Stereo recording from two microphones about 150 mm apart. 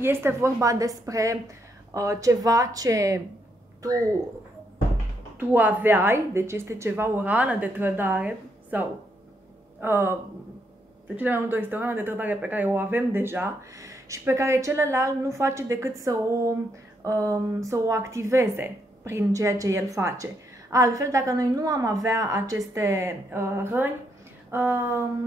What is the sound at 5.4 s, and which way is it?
A woman's voice, 10° right (ahead or behind).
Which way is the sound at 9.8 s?
15° right (ahead or behind).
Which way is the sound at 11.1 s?
15° right (ahead or behind).